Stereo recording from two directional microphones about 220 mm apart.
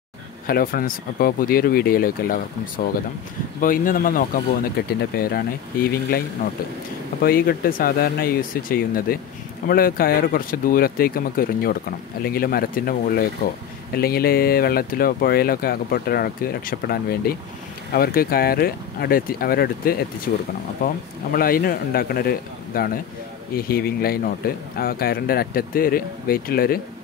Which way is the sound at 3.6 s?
40° left (ahead or behind).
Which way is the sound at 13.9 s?
45° left (ahead or behind).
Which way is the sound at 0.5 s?
40° left (ahead or behind).